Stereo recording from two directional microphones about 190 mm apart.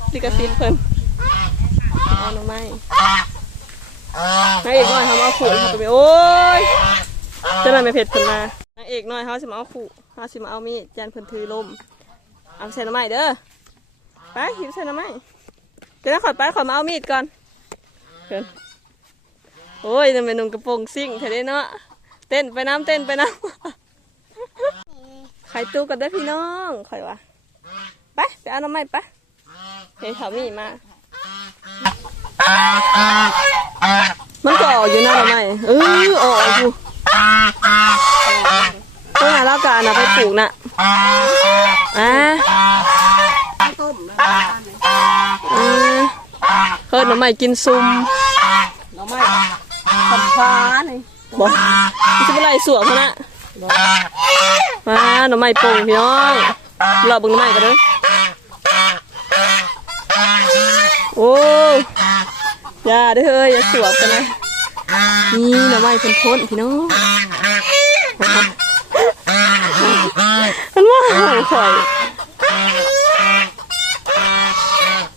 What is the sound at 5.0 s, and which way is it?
Speech, 30° left (ahead or behind).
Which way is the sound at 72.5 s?
30° right (ahead or behind).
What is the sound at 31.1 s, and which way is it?
Goose, 60° left (ahead or behind).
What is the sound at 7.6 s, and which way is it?
Speech, 10° right (ahead or behind).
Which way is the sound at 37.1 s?
10° left (ahead or behind).